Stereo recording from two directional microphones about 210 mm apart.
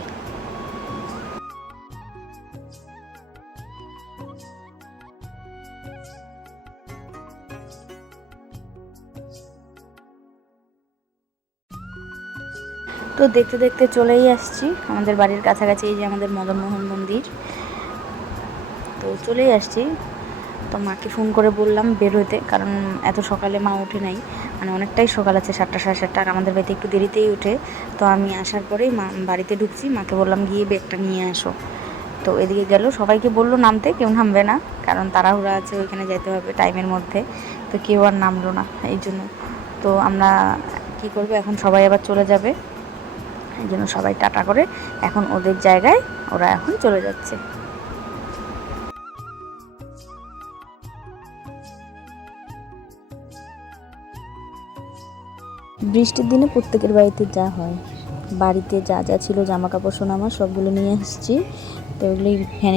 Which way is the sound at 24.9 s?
10° right (ahead or behind).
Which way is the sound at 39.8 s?
15° right (ahead or behind).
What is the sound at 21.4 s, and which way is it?
Speech, 15° right (ahead or behind).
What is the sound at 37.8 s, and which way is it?
Speech, 30° right (ahead or behind).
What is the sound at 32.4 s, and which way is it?
Speech, 15° right (ahead or behind).